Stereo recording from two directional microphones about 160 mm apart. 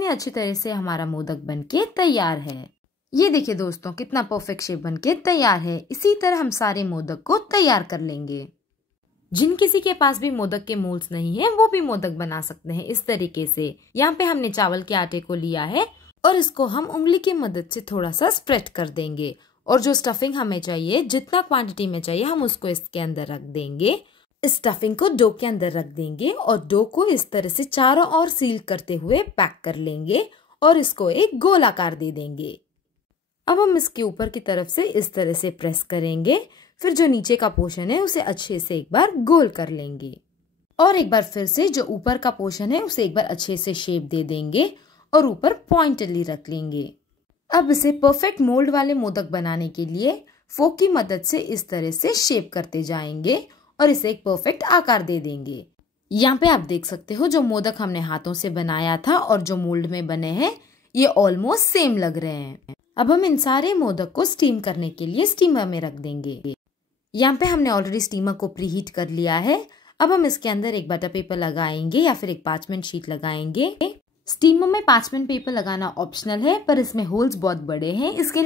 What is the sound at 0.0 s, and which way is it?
A woman's voice, 20° left (ahead or behind).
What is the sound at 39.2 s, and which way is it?
Speech, 25° left (ahead or behind).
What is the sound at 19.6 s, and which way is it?
A woman's voice, 25° left (ahead or behind).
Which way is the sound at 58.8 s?
25° left (ahead or behind).